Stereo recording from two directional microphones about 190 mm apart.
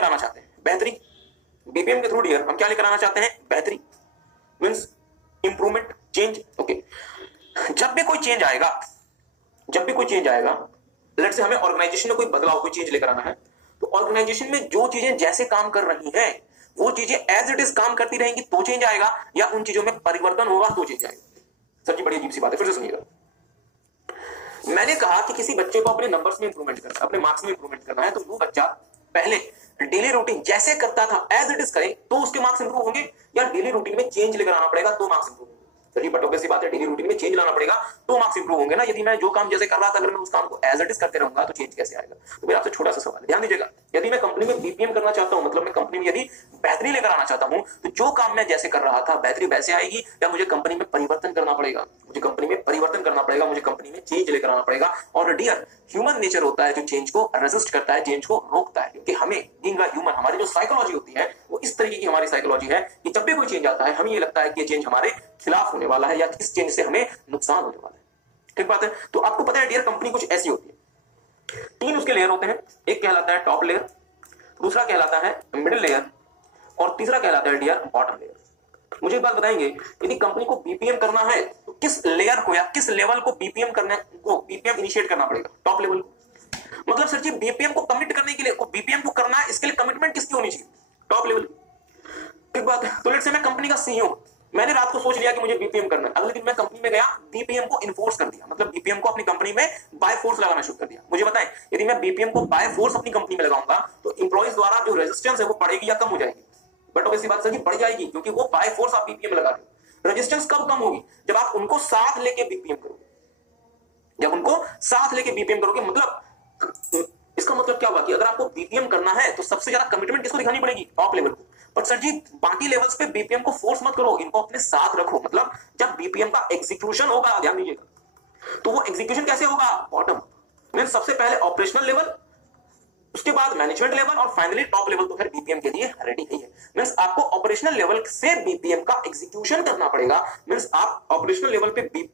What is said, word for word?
कराना चाहते हैं? बेहतरी। बीपीएम के थ्रू डियर हम क्या लेकर आना चाहते हैं? बेहतरी मींस इंप्रूवमेंट, चेंज। ओके, जब भी कोई चेंज आएगा, जब भी कोई चेंज आएगा, लेट्स से हमें ऑर्गेनाइजेशन में कोई बदलाव, कोई चेंज लेकर आना है, तो ऑर्गेनाइजेशन में जो चीजें जैसे काम कर रही हैं वो चीजें एज इट इज काम करती रहेंगी तो चेंज आएगा, या उन चीजों में परिवर्तन होगा तो चेंज आएगा। सर जी बड़ी अजीब सी बात है, फिर से सुनिएगा। मैंने कहा कि किसी बच्चे को अपने नंबर्स में इंप्रूवमेंट करना, अपने मार्क्स में इंप्रूवमेंट करना है, तो वो बच्चा पहले डेली रूटीन जैसे करता था एज इट इज करे तो उसके मार्क्स इंप्रूव होंगे, या डेली रूटीन में चेंज लेकर आना पड़ेगा तो मार्क्स इंप्रूव होंगे? सर जी बट ऑब्वियस सी बात है, डेली रूटीन में चेंज लाना पड़ेगा तो मार्क्स इंप्रूव होंगे ना। यदि मैं जो काम जैसे कर रहा था अगर मैं उस काम को एज इट इज करते रहूंगा तो चेंज कैसे आएगा? तो मेरा आपसे छोटा सा सवाल, ध्यान दीजिएगा। यदि मैं कंपनी में बीपीएम करना चाहता हूं, मतलब मैं कंपनी में यदि बेहतरी लेकर आना चाहता हूं, तो जो काम मैं जैसे कर रहा था बेहतरी वैसे आएगी, या मुझे कंपनी में परिवर्तन करना पड़ेगा? मुझे कंपनी में परिवर्तन करना पड़ेगा, मुझे कंपनी में चेंज लेकर आना पड़ेगा। और डियर ह्यूमन नेचर होता है जो चेंज को रेजिस्ट करता है, चेंज को रोकता है, क्योंकि हमें बीइंग अ ह्यूमन, हमारी जो साइकोलॉजी होती है वो इस तरीके की हमारी साइकोलॉजी है कि जब भी कोई चेंज आता है हमें ये लगता है कि ये चेंज हमारे खिलाफ होने वाला है, या इस चेंज से हमें नुकसान होने वाला है। ठीक बात है। तो आपको पता है डियर कंपनी कुछ ऐसी होती है, तीन उसके लेयर होते हैं, एक कहलाता है टॉप लेयर, दूसरा कहलाता है मिडिल लेयर, और तीसरा कहलाता है डियर बॉटम लेयर। मुझे एक बात बताएंगे, यदि कंपनी को बीपीएम करना है तो किस लेयर को या किस लेवल को बीपीएम करने को बीपीएम इनिशिएट करना पड़ेगा? टॉप लेवल को। मतलब सर जी बीपीएम को कमिट करने के लिए, को बीपीएम को करना है, इसके लिए कमिटमेंट किसकी होनी चाहिए? Top level. ठीक बात है। तो लेट्स से मैं कंपनी का सीईओ, मैंने रात को सोच लिया कि मुझे बीपीएम करना है, अगले दिन मैं कंपनी में गया, बीपीएम को इन्फोर्स कर दिया, मतलब बीपीएम को अपनी कंपनी में बाय फोर्स लगाना शुरू कर दिया। मुझे बताएं, यदि मैं बीपीएम को बाय फोर्स अपनी कंपनी में लगाऊंगा तो एम्प्लॉइज द्वारा जो रेजिस्टेंस है वो बढ़ेगी या कम हो जाएगी? बट ऑब्वियसली बात सर जी बढ़ जाएगी, क्योंकि वो बाय फोर्स आप बीपीएम लगा रहे हो। रेजिस्टेंस कब कम होगी? जब आप उनको साथ लेके बीपीएम करोगे, जब उनको साथ लेके बीपीएम करोगे। मतलब इसका मतलब क्या हुआ कि अगर आपको बीपीएम करना है तो सबसे ज्यादा कमिटमेंट किसको दिखानी पड़ेगी? टॉप लेवल को। बट सर जी बाकी लेवल्स पे बीपीएम को फोर्स मत करो, इनको अपने साथ रखो। मतलब जब बीपीएम का एग्जीक्यूशन होगा, ध्यान दीजिएगा, तो वो एग्जीक्यूशन कैसे होगा? बॉटम मीन सबसे पहले ऑपरेशनल लेवल, उसके बाद मैनेजमेंट लेवल, और फाइनली टॉप लेवल तो फिर बीपीएम के लिए रेडी नहीं है। मींस आपको ऑपरेशनल लेवल से बीपीएम का एग्जीक्यूशन करना पड़ेगा। मींस आप ऑपरेशनल लेवल पे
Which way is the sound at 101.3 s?
55° right (ahead or behind).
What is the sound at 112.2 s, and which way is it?
Speech, 65° right (ahead or behind).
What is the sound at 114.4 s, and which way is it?
Speech, 40° right (ahead or behind).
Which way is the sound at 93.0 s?
50° right (ahead or behind).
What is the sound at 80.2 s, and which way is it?
Speech, 45° right (ahead or behind).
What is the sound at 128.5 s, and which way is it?
Speech, 40° right (ahead or behind).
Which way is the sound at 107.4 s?
45° right (ahead or behind).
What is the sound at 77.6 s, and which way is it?
Speech, 50° right (ahead or behind).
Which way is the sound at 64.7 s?
55° right (ahead or behind).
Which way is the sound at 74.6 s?
40° right (ahead or behind).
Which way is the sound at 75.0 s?
50° right (ahead or behind).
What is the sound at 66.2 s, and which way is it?
Speech, 40° right (ahead or behind).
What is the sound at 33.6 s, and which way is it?
Speech, 50° right (ahead or behind).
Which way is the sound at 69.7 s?
40° right (ahead or behind).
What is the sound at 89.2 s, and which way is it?
Speech, 45° right (ahead or behind).